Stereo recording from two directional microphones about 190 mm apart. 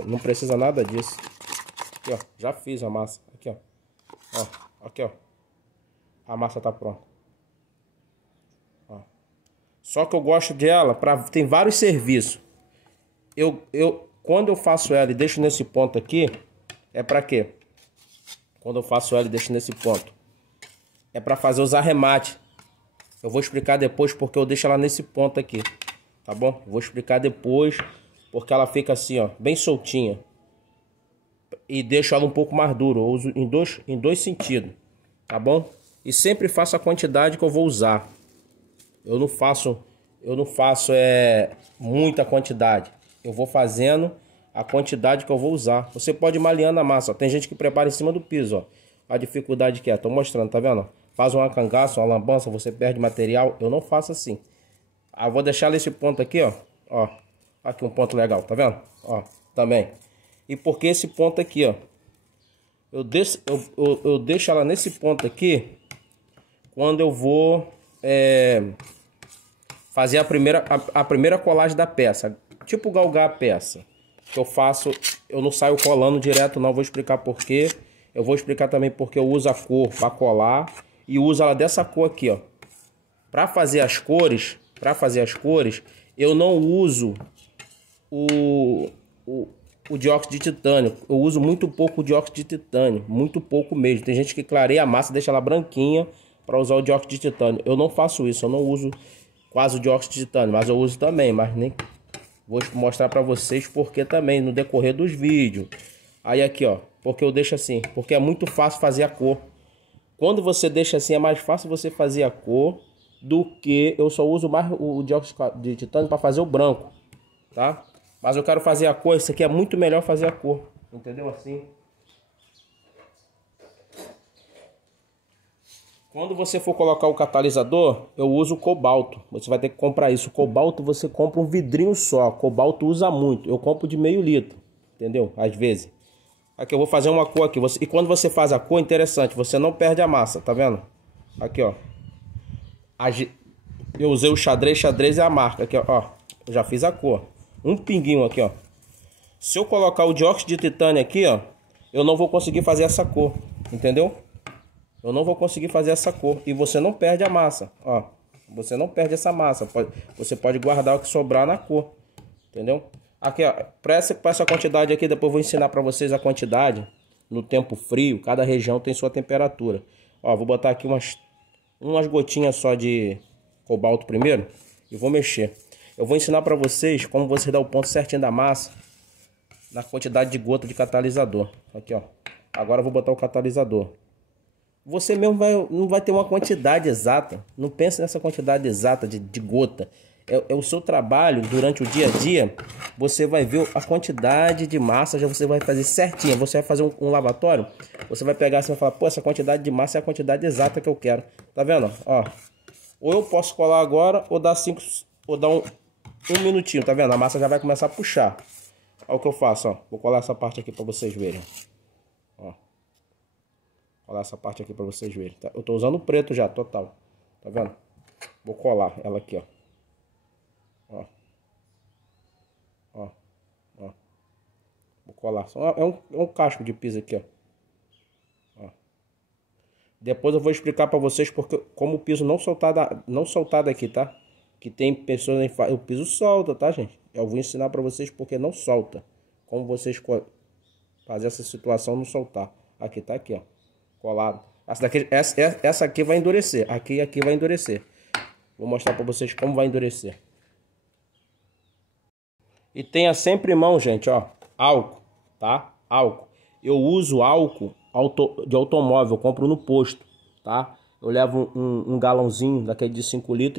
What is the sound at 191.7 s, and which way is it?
Speech, 45° right (ahead or behind).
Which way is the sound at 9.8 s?
45° right (ahead or behind).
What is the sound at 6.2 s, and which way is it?
Speech, 35° right (ahead or behind).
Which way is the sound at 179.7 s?
55° right (ahead or behind).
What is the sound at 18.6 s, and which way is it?
Speech, 40° right (ahead or behind).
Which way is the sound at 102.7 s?
55° right (ahead or behind).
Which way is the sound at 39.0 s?
50° right (ahead or behind).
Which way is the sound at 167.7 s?
30° right (ahead or behind).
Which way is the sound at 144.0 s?
40° right (ahead or behind).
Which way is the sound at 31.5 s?
40° right (ahead or behind).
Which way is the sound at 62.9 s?
35° right (ahead or behind).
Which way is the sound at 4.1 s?
15° right (ahead or behind).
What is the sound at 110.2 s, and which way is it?
Speech, 35° right (ahead or behind).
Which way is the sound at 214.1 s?
35° right (ahead or behind).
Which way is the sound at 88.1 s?
55° right (ahead or behind).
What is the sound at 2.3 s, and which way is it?
Speech, 30° right (ahead or behind).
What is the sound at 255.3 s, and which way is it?
Speech, 35° right (ahead or behind).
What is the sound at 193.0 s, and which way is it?
Speech, 40° right (ahead or behind).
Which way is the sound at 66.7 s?
50° right (ahead or behind).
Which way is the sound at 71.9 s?
55° right (ahead or behind).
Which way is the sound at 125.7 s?
55° right (ahead or behind).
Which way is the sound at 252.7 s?
Centre (ahead or behind).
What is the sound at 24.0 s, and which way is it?
Speech, 45° right (ahead or behind).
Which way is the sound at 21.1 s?
40° right (ahead or behind).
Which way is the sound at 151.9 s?
30° right (ahead or behind).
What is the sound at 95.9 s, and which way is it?
Speech, 35° right (ahead or behind).